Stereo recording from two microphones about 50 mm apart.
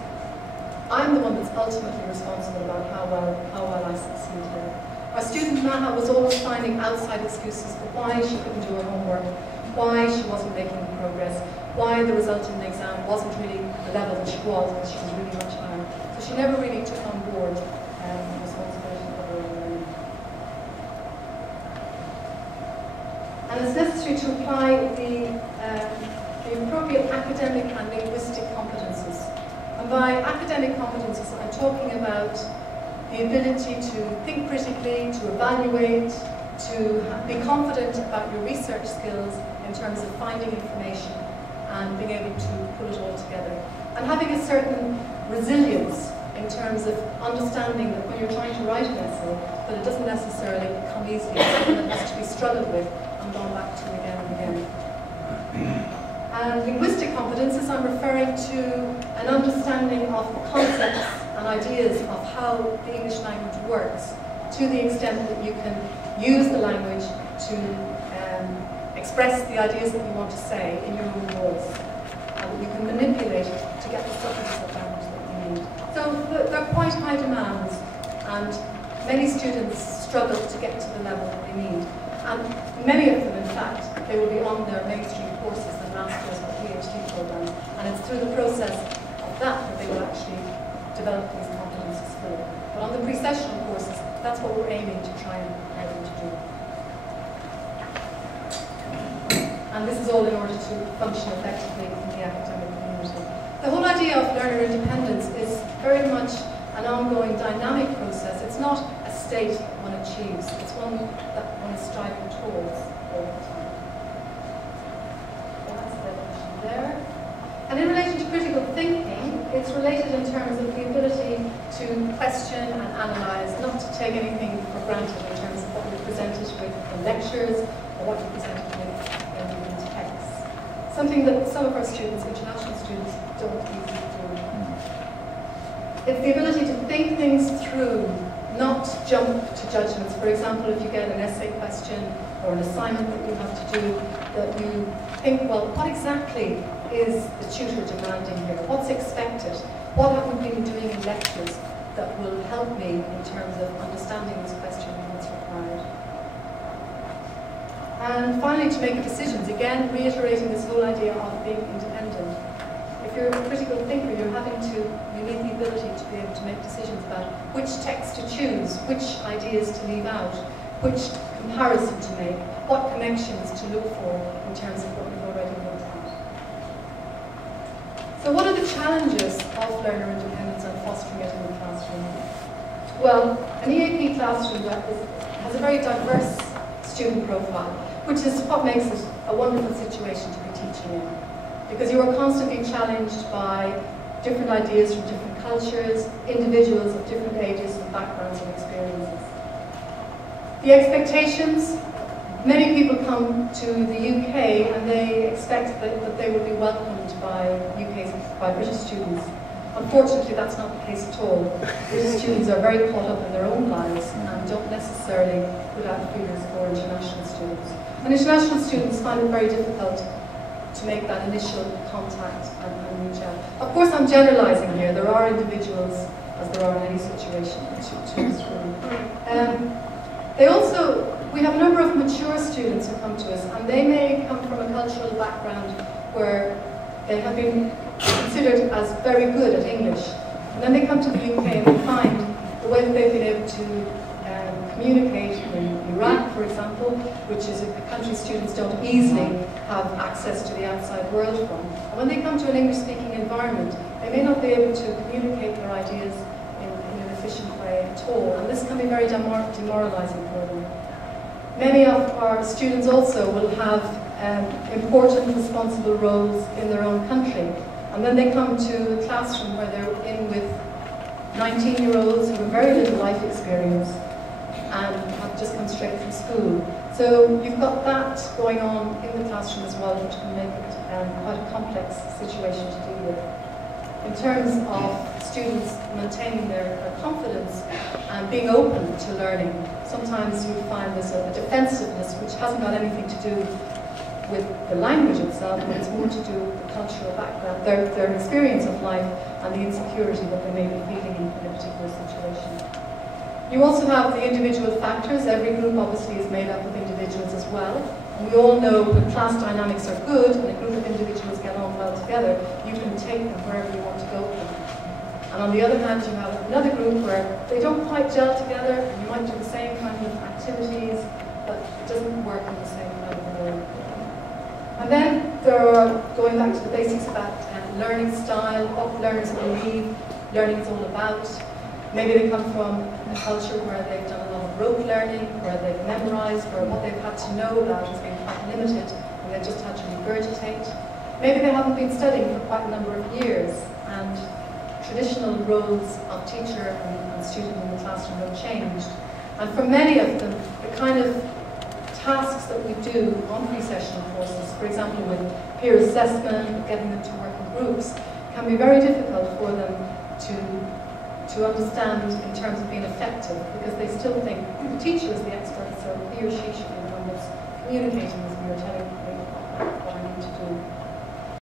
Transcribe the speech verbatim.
I'm the one that's ultimately responsible about how well, how well I succeed here. Our student Maha was always finding outside excuses for why she couldn't do her homework, why she wasn't making progress, why the result in the exam wasn't really the level that she was, because she was really much higher. So she never really took on board um, the responsibility for her own learning. And it's necessary to apply the, um, the appropriate academic and linguistic competences. And by academic competences, I'm talking about the ability to think critically, to evaluate, to be confident about your research skills in terms of finding information and being able to put it all together. And having a certain resilience in terms of understanding that when you're trying to write an essay, that it doesn't necessarily come easily, it's something that has to be struggled with and gone back to again and again. And linguistic competences, I'm referring to an understanding of the concepts and ideas of how the English language works, to the extent that you can use the language to um, express the ideas that you want to say in your own voice, and that you can manipulate it to get the substance of language that you need. So they're quite high demands, and many students struggle to get to the level that they need. And many of them, in fact, they will be on their mainstream courses, the master's or PhD programs, and it's through the process of that that they will actually develop these competences further. But on the pre-sessional courses, that's what we're aiming to try and get them to do. And this is all in order to function effectively in the academic community. The whole idea of learner independence is very much an ongoing dynamic process. It's not a state that one achieves, it's one that one is striving towards all the time. So that's the definition there. And in relation to critical thinking, it's related in terms of the ability to question and analyse, not to take anything for granted in terms of what you're presented with in lectures or what you're presented with in texts. Something that some of our students, international students, don't easily do. It's the ability to think things through, not jump to judgments. For example, if you get an essay question or an assignment that you have to do, that you think, well, what exactly is the tutor demanding here? What's expected? What have we been doing in lectures that will help me in terms of understanding this question and what's required? And finally, to make decisions, again, reiterating this whole idea of being independent. If you're a critical thinker, you're having to, you need the ability to be able to make decisions about which text to choose, which ideas to leave out, which comparison to make, what connections to look for in terms of what you've already looked at. So what are the challenges of learner independence and fostering it in the classroom? Well, an E A P classroom that is, has a very diverse student profile, which is what makes it a wonderful situation to be teaching in. Because you are constantly challenged by different ideas from different cultures, individuals of different ages and backgrounds and experiences. The expectations, many people come to the U K and they expect that, that they will be welcomed by U K, by British students. Unfortunately, that's not the case at all. British students are very caught up in their own lives and don't necessarily put out feelers for international students. And international students find it very difficult to make that initial contact and, and reach out. Of course, I'm generalising here. There are individuals, as there are in any situation, to choose from. Um, they also, we have a number of mature students who come to us, and they may come from a cultural background where they have been considered as very good at English. And then they come to the U K and they find the way that they've been able to um, communicate in Iraq, for example, which is a country students don't easily have access to the outside world from. And when they come to an English-speaking environment, they may not be able to communicate their ideas in, in an efficient way at all. And this can be very demor demoralizing for them. Many of our students also will have um, important, responsible roles in their own country. And then they come to a classroom where they're in with nineteen-year-olds who have very little life experience and have just come straight from school. So you've got that going on in the classroom as well, which can make it um, quite a complex situation to deal with. In terms of students maintaining their, their confidence and being open to learning, sometimes you find there's a, a defensiveness which hasn't got anything to do with the language itself, but it's more to do with the cultural background, their, their experience of life and the insecurity that they may be feeling in, in a particular situation. You also have the individual factors. Every group obviously is made up of individuals as well. And we all know that class dynamics are good and a group of individuals get on well together. You can take them wherever you want to go with them. And on the other hand, you have another group where they don't quite gel together, and you might do the same kind of activities, but it doesn't work in the same kind of way. And then there are, going back to the basics about um, learning style, what learners believe learning is all about. Maybe they come from a culture where they've done a lot of rote learning, where they've memorized, where what they've had to know about has been quite limited, and they've just had to regurgitate. Maybe they haven't been studying for quite a number of years, and traditional roles of teacher and, and student in the classroom have changed. And for many of them, the kind of tasks that we do on pre-sessional courses, for example with peer assessment, getting them to work in groups, can be very difficult for them to, to understand in terms of being effective, because they still think the teacher is the expert, so he or she should be the one that's communicating with me or telling me what I need to do.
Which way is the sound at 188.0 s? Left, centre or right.
Centre.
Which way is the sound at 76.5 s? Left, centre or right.
Centre.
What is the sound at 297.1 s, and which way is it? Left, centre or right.
A woman's voice, centre.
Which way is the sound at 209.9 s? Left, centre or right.
Centre.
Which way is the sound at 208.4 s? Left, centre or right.
Centre.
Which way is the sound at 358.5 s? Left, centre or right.
Centre.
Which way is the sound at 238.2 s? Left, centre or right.
Centre.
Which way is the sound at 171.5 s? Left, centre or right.
Centre.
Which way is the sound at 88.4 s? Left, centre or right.
Centre.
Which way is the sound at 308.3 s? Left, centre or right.
Centre.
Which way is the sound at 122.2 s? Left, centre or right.
Centre.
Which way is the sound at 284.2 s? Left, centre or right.
Centre.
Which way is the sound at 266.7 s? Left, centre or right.
Centre.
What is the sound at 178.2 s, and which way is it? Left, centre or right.
A woman's voice, centre.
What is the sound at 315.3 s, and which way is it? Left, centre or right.
A man's voice, centre.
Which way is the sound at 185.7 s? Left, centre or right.
Centre.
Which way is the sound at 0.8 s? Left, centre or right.
Centre.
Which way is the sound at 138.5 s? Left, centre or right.
Centre.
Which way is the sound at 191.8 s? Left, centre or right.
Centre.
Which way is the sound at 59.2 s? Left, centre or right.
Centre.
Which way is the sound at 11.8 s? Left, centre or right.
Centre.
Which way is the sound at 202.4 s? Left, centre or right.
Centre.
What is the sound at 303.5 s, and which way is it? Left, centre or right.
A man's voice, centre.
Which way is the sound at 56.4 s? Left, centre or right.
Centre.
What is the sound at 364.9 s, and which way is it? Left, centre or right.
A woman's voice, centre.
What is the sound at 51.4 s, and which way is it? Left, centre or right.
Speech, left.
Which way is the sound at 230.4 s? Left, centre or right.
Centre.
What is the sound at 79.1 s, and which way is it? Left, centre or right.
A woman's voice, centre.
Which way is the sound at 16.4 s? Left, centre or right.
Centre.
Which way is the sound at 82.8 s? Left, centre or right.
Centre.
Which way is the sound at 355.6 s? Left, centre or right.
Centre.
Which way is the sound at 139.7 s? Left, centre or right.
Centre.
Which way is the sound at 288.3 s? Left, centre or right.
Centre.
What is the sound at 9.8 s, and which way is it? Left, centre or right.
A woman's voice, centre.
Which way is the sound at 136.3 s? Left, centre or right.
Centre.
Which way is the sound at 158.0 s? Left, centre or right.
Centre.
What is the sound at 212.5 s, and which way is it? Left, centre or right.
A woman's voice, centre.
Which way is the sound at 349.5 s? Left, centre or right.
Centre.